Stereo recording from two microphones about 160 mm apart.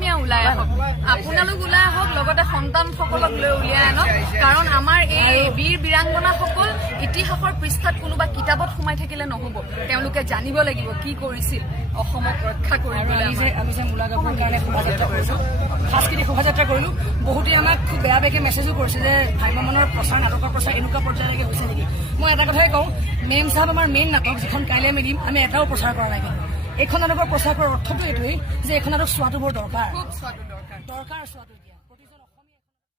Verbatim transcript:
ওলাই আহক, আপোনালোক ওলাই আহক, লগতে সন্তানসকলক লৈ উলিয়াই আনক। কাৰণ আমাৰ এই বীৰ বীৰাংগনাসকল ইতিহাসৰ পৃষ্ঠাত কোনোবা কিতাপত সোমাই থাকিলে নহ'ব, তেওঁলোকে জানিব লাগিব কি কৰিছিল অসমক ৰক্ষা কৰিবলৈ। আমি যে মূলা গাভৰুৰ কাৰণে শোভাযাত্ৰা কৰিছোঁ, সাংস্কৃতিক শোভাযাত্ৰা কৰিলোঁ। বহুতে আমাক খুব বেয়া বেয়াকৈ মেছেজো কৰিছে যে ভাইমামনৰ প্ৰচাৰ, নাটকৰ প্ৰচাৰ এনেকুৱা পৰ্যায়লৈকে হৈছে নেকি। মই এটা কথাই কওঁ, মেম চাহাব আমাৰ মেইন নাটক যিখন কাইলৈ আমি দিম, আমি এটাও প্ৰচাৰ কৰা নাই। কিন্তু এইখন নাটকৰ প্ৰচাৰ কৰাৰ অৰ্থটো এইটোৱেই যে এইখন নাটক চোৱাটো বৰ দৰকাৰ, দৰকাৰ চোৱাটো।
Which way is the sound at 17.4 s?
35° right (ahead or behind).